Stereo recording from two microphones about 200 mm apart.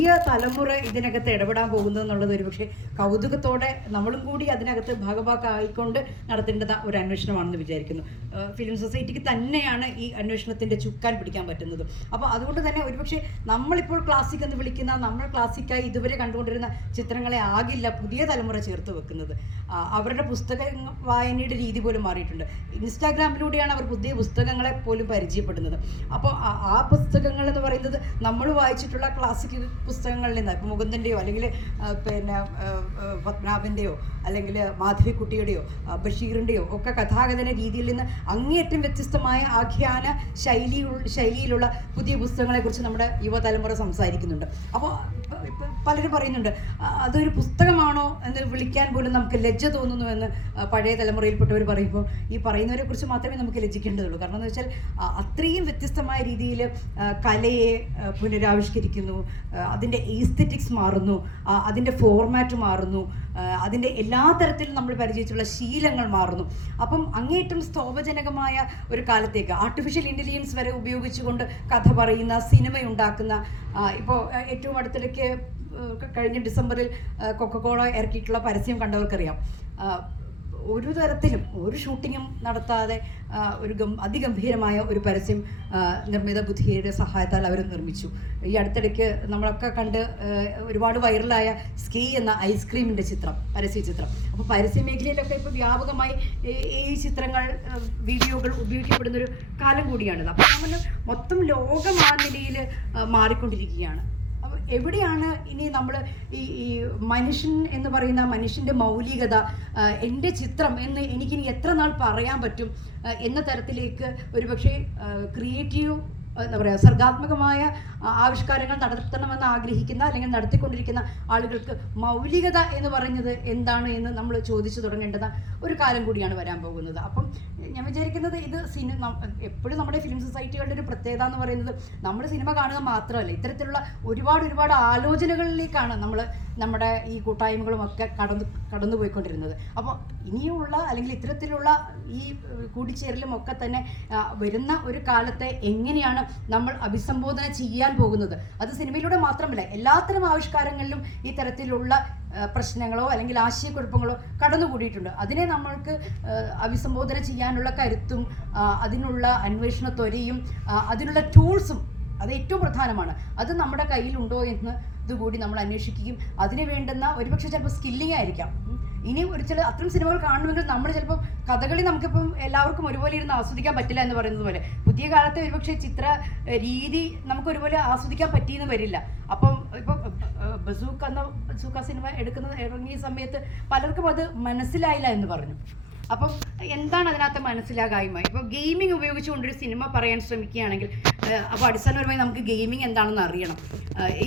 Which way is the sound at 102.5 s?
40° right (ahead or behind).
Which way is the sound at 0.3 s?
45° right (ahead or behind).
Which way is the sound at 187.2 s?
40° right (ahead or behind).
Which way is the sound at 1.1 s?
25° right (ahead or behind).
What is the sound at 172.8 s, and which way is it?
A woman's voice, 10° right (ahead or behind).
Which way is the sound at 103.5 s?
20° right (ahead or behind).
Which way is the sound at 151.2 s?
15° right (ahead or behind).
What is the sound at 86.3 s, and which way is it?
A woman's voice, 15° right (ahead or behind).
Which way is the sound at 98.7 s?
30° right (ahead or behind).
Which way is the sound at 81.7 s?
15° right (ahead or behind).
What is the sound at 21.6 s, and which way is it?
A woman's voice, 20° right (ahead or behind).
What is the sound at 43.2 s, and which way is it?
A woman's voice, 20° right (ahead or behind).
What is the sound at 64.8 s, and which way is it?
A woman's voice, 15° right (ahead or behind).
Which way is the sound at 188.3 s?
30° right (ahead or behind).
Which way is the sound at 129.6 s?
15° right (ahead or behind).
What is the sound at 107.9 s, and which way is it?
A woman's voice, 20° right (ahead or behind).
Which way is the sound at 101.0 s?
70° right (ahead or behind).